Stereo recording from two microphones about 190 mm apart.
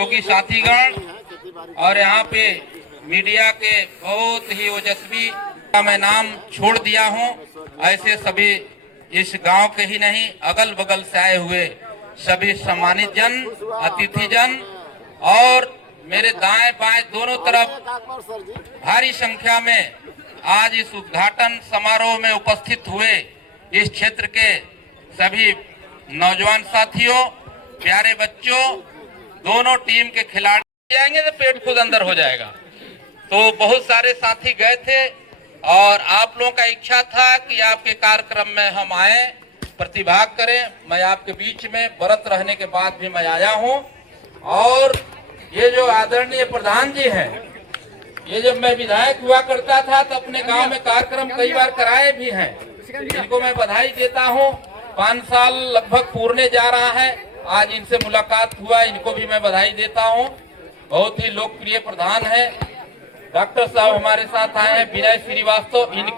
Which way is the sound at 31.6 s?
35° right (ahead or behind).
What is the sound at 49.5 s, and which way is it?
Speech, 25° right (ahead or behind).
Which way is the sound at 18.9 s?
50° right (ahead or behind).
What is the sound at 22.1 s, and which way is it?
A man's voice, 50° right (ahead or behind).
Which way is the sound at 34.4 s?
50° right (ahead or behind).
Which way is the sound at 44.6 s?
25° right (ahead or behind).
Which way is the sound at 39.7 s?
35° right (ahead or behind).